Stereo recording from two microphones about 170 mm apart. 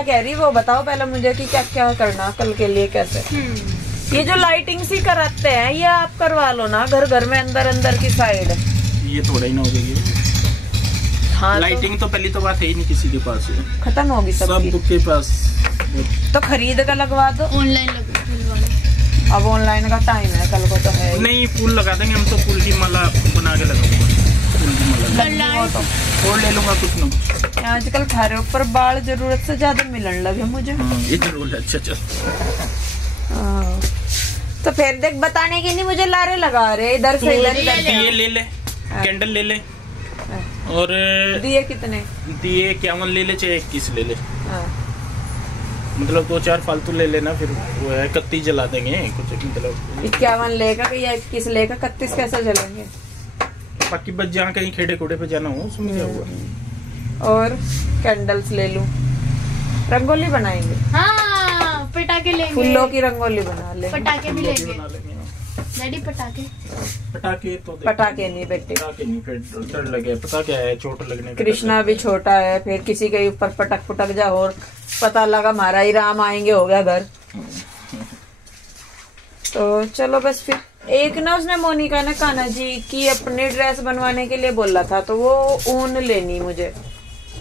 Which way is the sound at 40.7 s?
35° right (ahead or behind).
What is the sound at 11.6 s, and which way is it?
Speech, 20° right (ahead or behind).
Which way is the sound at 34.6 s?
5° right (ahead or behind).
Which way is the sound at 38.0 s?
30° right (ahead or behind).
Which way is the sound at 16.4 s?
10° left (ahead or behind).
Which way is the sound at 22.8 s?
10° right (ahead or behind).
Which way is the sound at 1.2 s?
10° left (ahead or behind).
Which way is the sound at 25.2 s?
40° right (ahead or behind).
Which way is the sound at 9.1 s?
10° right (ahead or behind).